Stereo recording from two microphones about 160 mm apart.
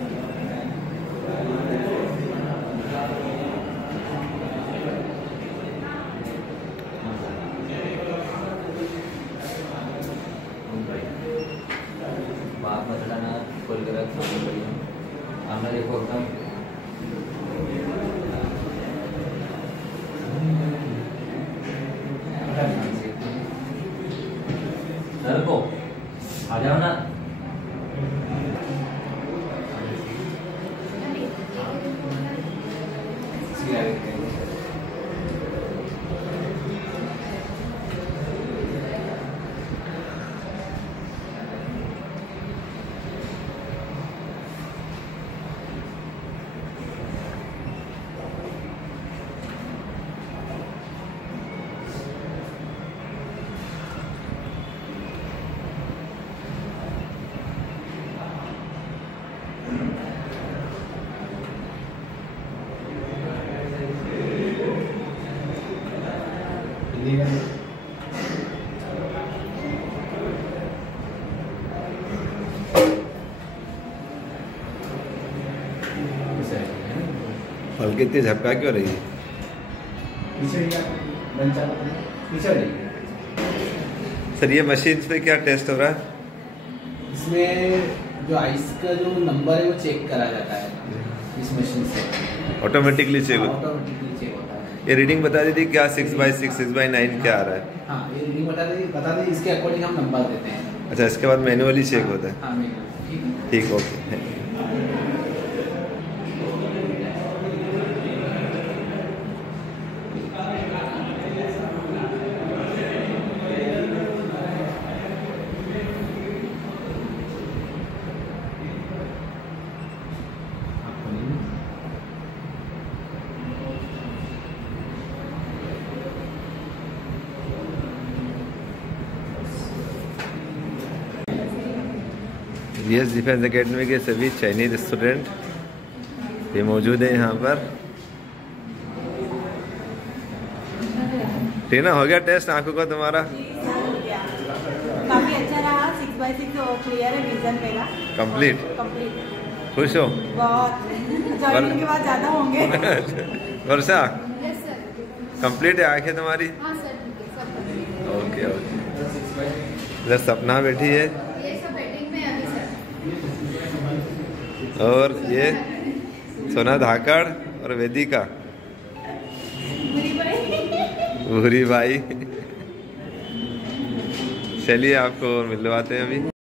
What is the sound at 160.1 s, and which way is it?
A man's voice, 10° left (ahead or behind).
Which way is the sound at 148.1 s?
5° right (ahead or behind).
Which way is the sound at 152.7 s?
5° right (ahead or behind).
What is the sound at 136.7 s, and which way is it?
A man's voice, 5° right (ahead or behind).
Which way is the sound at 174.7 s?
Centre (ahead or behind).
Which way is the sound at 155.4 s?
5° right (ahead or behind).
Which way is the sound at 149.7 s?
5° right (ahead or behind).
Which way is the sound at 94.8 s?
10° right (ahead or behind).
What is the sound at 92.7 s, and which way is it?
A man's voice, 5° right (ahead or behind).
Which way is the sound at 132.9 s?
5° right (ahead or behind).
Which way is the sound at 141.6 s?
10° right (ahead or behind).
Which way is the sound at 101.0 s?
15° right (ahead or behind).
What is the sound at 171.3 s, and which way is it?
Speech, 5° right (ahead or behind).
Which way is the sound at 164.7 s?
5° left (ahead or behind).